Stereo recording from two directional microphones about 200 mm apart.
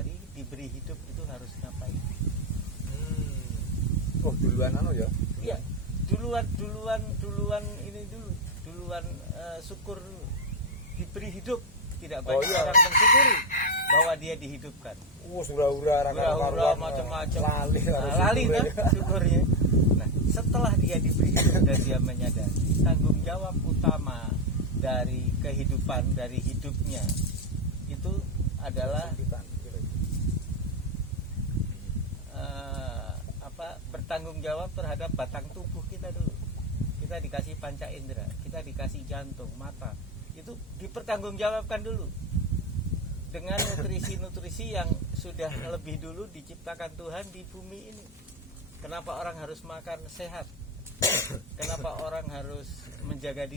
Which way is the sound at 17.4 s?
15° left (ahead or behind).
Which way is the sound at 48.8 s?
Centre (ahead or behind).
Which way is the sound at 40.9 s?
Centre (ahead or behind).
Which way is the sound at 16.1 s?
Centre (ahead or behind).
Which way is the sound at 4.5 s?
15° left (ahead or behind).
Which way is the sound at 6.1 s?
Centre (ahead or behind).